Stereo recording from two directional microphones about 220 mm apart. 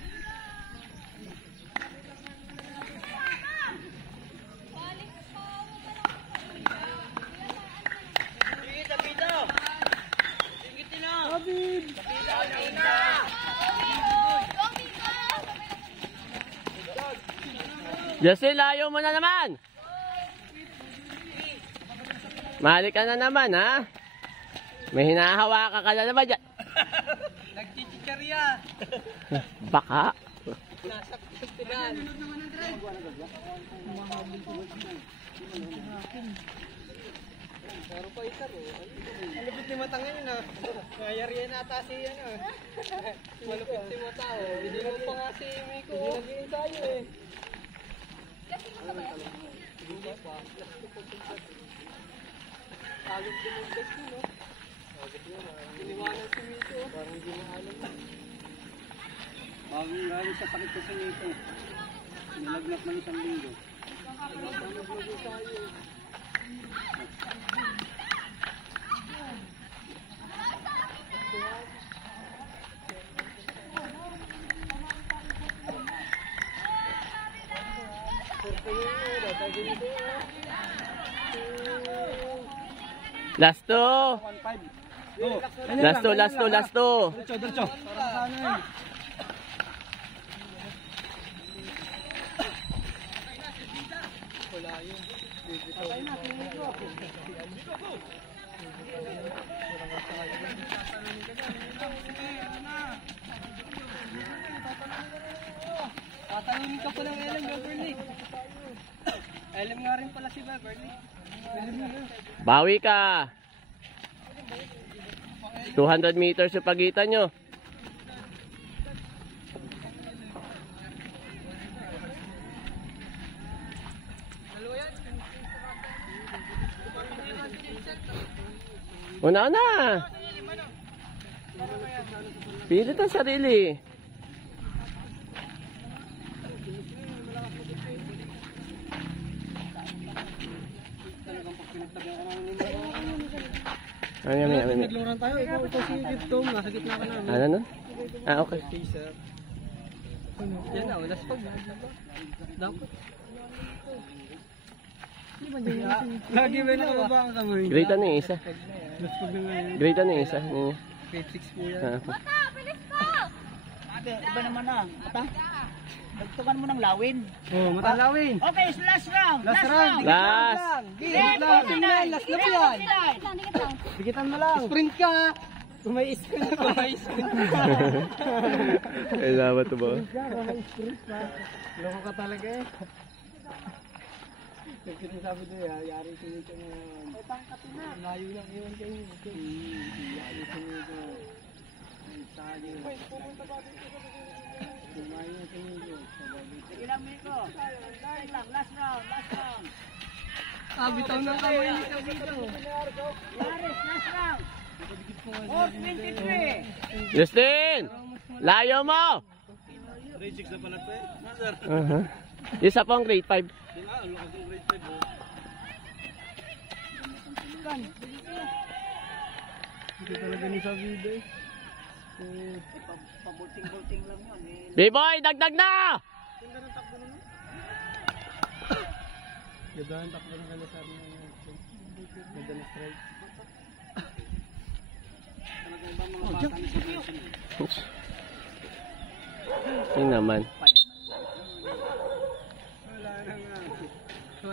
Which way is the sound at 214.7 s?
55° right (ahead or behind).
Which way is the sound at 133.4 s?
10° right (ahead or behind).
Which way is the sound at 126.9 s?
55° right (ahead or behind).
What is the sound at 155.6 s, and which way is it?
Speech, 50° right (ahead or behind).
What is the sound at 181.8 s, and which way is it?
Speech, 5° right (ahead or behind).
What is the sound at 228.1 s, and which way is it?
Chop, 50° right (ahead or behind).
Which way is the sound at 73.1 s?
45° right (ahead or behind).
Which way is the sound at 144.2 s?
20° right (ahead or behind).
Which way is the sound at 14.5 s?
Centre (ahead or behind).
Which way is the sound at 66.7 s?
55° right (ahead or behind).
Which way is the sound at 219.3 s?
35° right (ahead or behind).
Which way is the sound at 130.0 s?
55° right (ahead or behind).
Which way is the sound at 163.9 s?
40° right (ahead or behind).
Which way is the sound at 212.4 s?
10° right (ahead or behind).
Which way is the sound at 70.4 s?
50° right (ahead or behind).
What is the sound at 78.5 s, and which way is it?
Run, 40° right (ahead or behind).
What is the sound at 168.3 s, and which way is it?
Speech, 40° right (ahead or behind).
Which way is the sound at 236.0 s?
45° right (ahead or behind).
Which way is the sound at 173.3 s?
15° left (ahead or behind).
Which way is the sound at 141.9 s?
35° right (ahead or behind).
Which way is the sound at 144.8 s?
50° right (ahead or behind).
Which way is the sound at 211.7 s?
20° right (ahead or behind).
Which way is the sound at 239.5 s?
55° right (ahead or behind).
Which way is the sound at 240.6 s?
45° right (ahead or behind).